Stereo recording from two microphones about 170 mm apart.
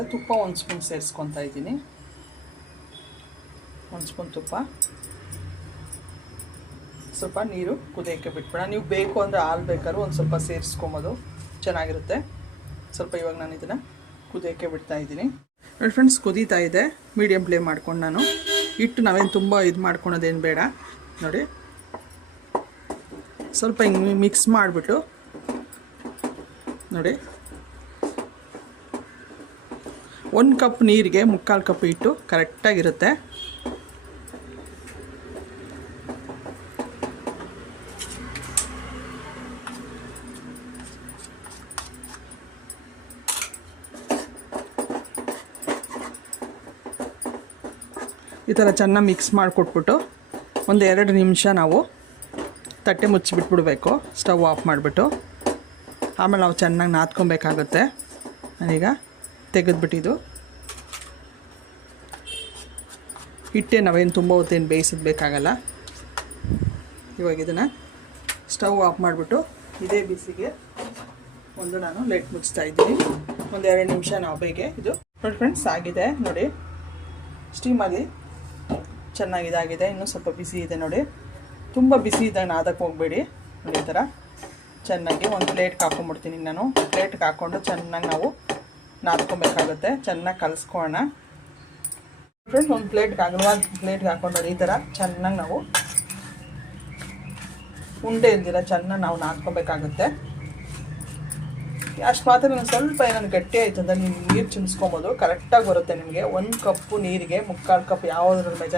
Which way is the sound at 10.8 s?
10° right (ahead or behind).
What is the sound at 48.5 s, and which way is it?
Speech, 90° right.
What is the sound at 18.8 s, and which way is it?
Speech, 70° right (ahead or behind).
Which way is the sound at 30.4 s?
80° right.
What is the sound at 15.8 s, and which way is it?
Speech, 65° right (ahead or behind).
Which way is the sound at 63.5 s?
85° right.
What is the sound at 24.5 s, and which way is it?
Speech, 85° right.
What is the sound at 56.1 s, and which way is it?
Speech, 80° right.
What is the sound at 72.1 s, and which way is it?
Speech, 55° right (ahead or behind).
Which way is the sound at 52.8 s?
85° right.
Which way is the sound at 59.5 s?
90° right.